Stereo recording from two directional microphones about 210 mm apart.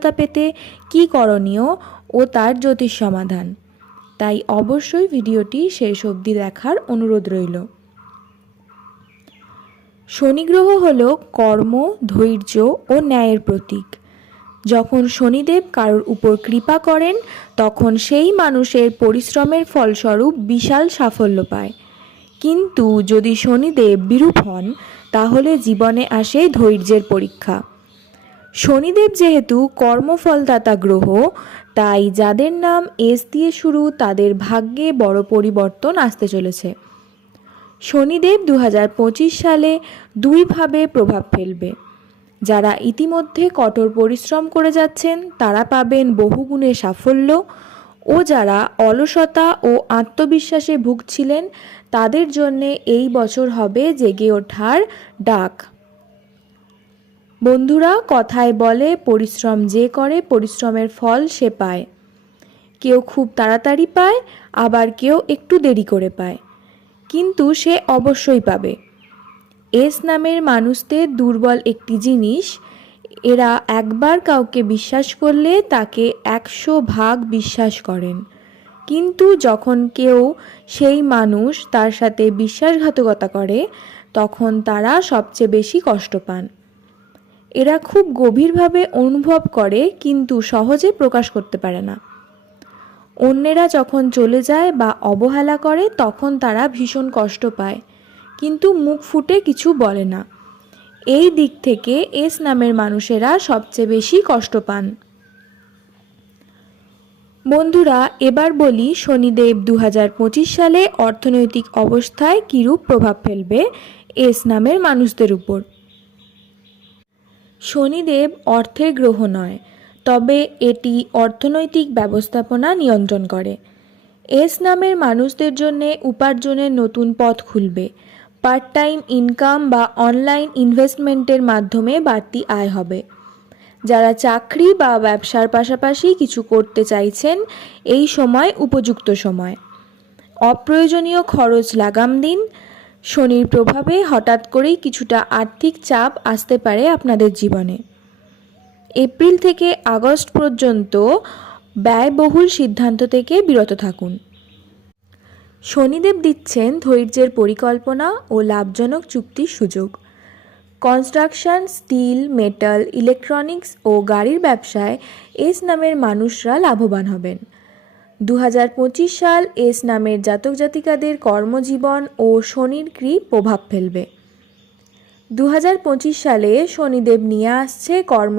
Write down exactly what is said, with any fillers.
পেতে কী করণীয় ও তার জ্যোতিষ সমাধান। তাই অবশ্যই ভিডিওটি শেষ অবধি দেখার অনুরোধ রইল। শনি গ্রহ হল কর্ম, ধৈর্য ও ন্যায়ের প্রতীক। যখন শনিদেব কারোর উপর কৃপা করেন তখন সেই মানুষের পরিশ্রমের ফলস্বরূপ বিশাল সাফল্য পায়। কিন্তু যদি শনিদেব বিরূপ হন তাহলে জীবনে আসে ধৈর্যের পরীক্ষা। শনিদেব যেহেতু কর্মফলদাতা গ্রহ, তাই যাদের নাম এস দিয়ে শুরু তাদের ভাগ্যে বড় পরিবর্তন আসতে চলেছে। শনিদেব দু হাজার পঁচিশ সালে দুইভাবে প্রভাব ফেলবে। যারা ইতিমধ্যে কঠোর পরিশ্রম করে যাচ্ছেন তারা পাবেন বহুগুণে সাফল্য, ও যারা অলসতা ও আত্মবিশ্বাসে ভুগছিলেন তাদের জন্যে এই বছর হবে জেগে ওঠার ডাক। বন্ধুরা, কথায় বলে পরিশ্রম যে করে পরিশ্রমের ফল সে পায়। কেউ খুব তাড়াতাড়ি পায়, আবার কেউ একটু দেরি করে পায়, কিন্তু সে অবশ্যই পাবে। এস নামের মানুষদের দুর্বল একটি জিনিস, এরা একবার কাউকে বিশ্বাস করলে তাকে একশো ভাগ বিশ্বাস করেন, কিন্তু যখন কেউ সেই মানুষ তার সাথে বিশ্বাসঘাতকতা করে তখন তারা সবচেয়ে বেশি কষ্ট পান। এরা খুব গভীরভাবে অনুভব করে কিন্তু সহজে প্রকাশ করতে পারে না। অন্যেরা যখন চলে যায় বা অবহেলা করে তখন তারা ভীষণ কষ্ট পায়, কিন্তু মুখ ফুটে কিছু বলে না। এই দিক থেকে এস নামের মানুষেরা সবচেয়ে বেশি কষ্ট পান। বন্ধুরা, এবার বলি শনিদেব দু হাজার পঁচিশ সালে অর্থনৈতিক অবস্থায় কীরূপ প্রভাব ফেলবে এস নামের মানুষদের উপর। শনিদেব অর্থের গ্রহ নয়, তবে এটি অর্থনৈতিক ব্যবস্থাপনা নিয়ন্ত্রণ করে। এস নামের মানুষদের জন্য উপার্জনের নতুন পথ খুলবে। পার্ট টাইম ইনকাম বা অনলাইন ইনভেস্টমেন্টের মাধ্যমে বাড়তি আয় হবে। যারা চাকরি বা ব্যবসার পাশাপাশি কিছু করতে চাইছেন এই সময় উপযুক্ত সময়। অপ্রয়োজনীয় খরচ লাগাম দিন। শনির প্রভাবে হঠাৎ করেই কিছুটা আর্থিক চাপ আসতে পারে আপনাদের জীবনে। এপ্রিল থেকে আগস্ট পর্যন্ত ব্যয়বহুল সিদ্ধান্ত থেকে বিরত থাকুন। শনিদেব দিচ্ছেন ধৈর্যের পরিকল্পনা ও লাভজনক চুক্তির সুযোগ। কনস্ট্রাকশন, স্টিল, মেটাল, ইলেকট্রনিক্স ও গাড়ির ব্যবসায় এস নামের মানুষরা লাভবান হবেন। দু হাজার পঁচিশ সাল এস নামের জাতক জাতিকাদের কর্মজীবন ও শনির কী প্রভাব ফেলবে। দু হাজার পঁচিশ সালে শনিদেব নিয়ে আসছে কর্ম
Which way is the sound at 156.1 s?
30° right (ahead or behind).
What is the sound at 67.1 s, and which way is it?
A woman's voice, 25° right (ahead or behind).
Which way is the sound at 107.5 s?
35° right (ahead or behind).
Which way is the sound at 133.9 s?
15° right (ahead or behind).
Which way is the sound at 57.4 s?
25° right (ahead or behind).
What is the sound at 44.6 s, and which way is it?
A woman's voice, 30° right (ahead or behind).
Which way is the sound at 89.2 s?
25° right (ahead or behind).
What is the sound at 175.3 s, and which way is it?
A woman's voice, 25° right (ahead or behind).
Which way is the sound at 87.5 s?
20° right (ahead or behind).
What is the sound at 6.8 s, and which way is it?
Speech, 5° right (ahead or behind).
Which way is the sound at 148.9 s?
30° right (ahead or behind).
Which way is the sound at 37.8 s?
30° right (ahead or behind).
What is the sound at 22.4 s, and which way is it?
A woman's voice, 30° right (ahead or behind).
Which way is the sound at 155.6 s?
30° right (ahead or behind).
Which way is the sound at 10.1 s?
25° right (ahead or behind).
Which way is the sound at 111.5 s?
30° right (ahead or behind).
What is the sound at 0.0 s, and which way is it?
A woman's voice, 25° right (ahead or behind).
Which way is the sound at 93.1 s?
25° right (ahead or behind).